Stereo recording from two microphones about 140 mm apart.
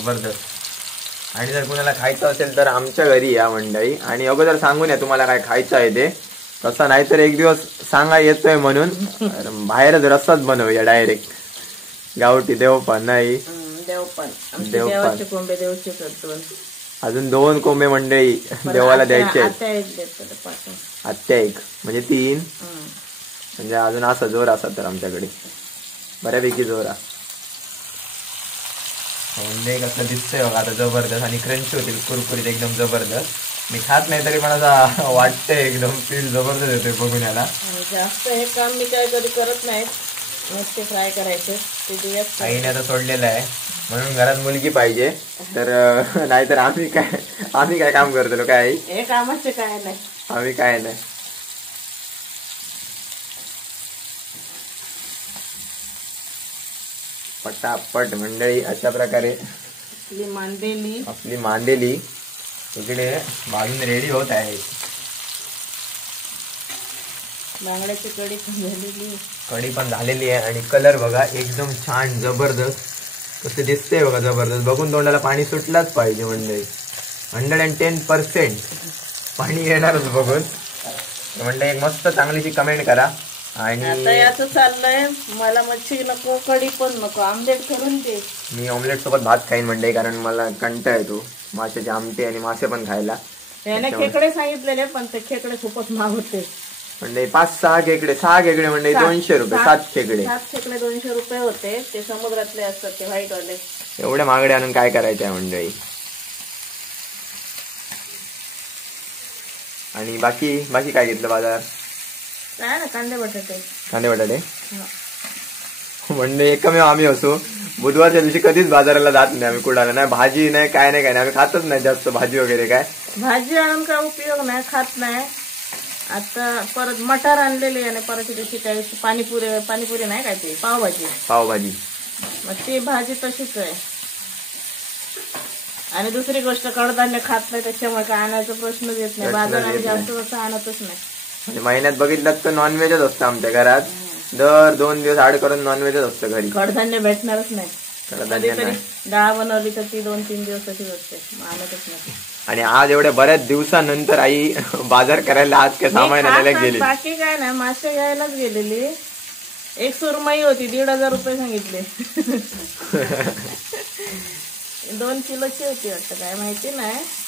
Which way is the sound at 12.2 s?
15° right (ahead or behind).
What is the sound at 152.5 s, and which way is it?
Speech, 10° right (ahead or behind).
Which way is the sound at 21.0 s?
20° right (ahead or behind).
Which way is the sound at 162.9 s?
10° right (ahead or behind).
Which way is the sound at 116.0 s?
35° right (ahead or behind).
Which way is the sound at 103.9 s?
10° left (ahead or behind).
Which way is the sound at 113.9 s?
25° right (ahead or behind).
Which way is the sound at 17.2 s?
20° right (ahead or behind).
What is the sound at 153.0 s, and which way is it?
Speech, 5° left (ahead or behind).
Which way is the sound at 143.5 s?
10° right (ahead or behind).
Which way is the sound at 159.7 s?
5° right (ahead or behind).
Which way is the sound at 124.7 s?
5° right (ahead or behind).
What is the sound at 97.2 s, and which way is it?
Speech, 10° right (ahead or behind).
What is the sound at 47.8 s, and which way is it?
Speech, 10° right (ahead or behind).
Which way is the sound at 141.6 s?
15° right (ahead or behind).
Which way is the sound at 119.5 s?
10° right (ahead or behind).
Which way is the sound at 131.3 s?
5° right (ahead or behind).